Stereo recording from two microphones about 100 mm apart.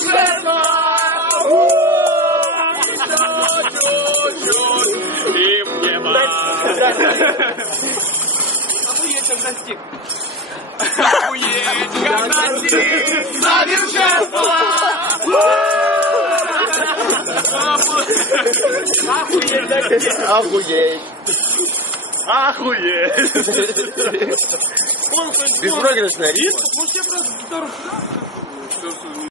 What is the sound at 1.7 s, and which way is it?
Siren, 20° right (ahead or behind).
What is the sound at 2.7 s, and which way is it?
Music, 20° right (ahead or behind).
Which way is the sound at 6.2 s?
20° right (ahead or behind).